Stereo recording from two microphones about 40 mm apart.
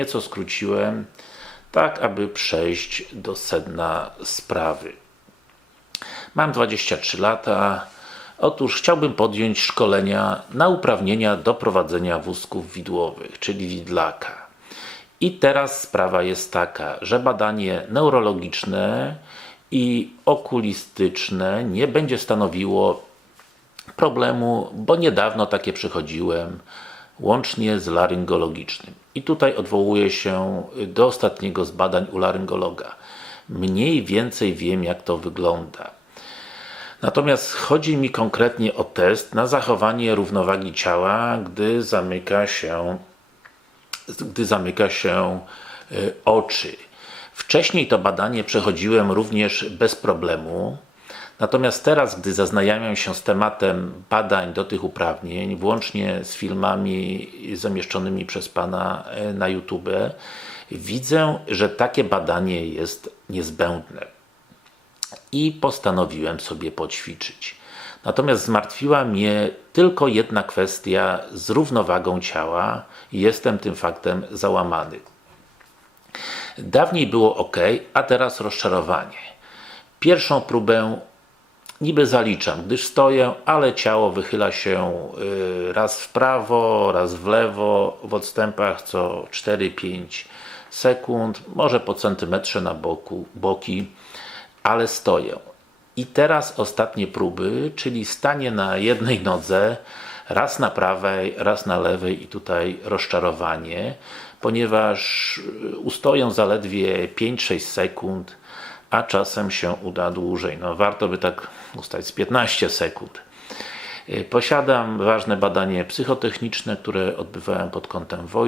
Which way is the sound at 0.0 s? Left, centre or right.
Left.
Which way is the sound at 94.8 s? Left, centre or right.
Left.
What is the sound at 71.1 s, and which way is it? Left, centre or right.
Speech, left.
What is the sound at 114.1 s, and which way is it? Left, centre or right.
Speech, left.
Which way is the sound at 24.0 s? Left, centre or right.
Left.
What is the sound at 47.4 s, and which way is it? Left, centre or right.
Speech, left.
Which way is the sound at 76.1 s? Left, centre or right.
Left.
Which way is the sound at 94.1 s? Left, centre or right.
Left.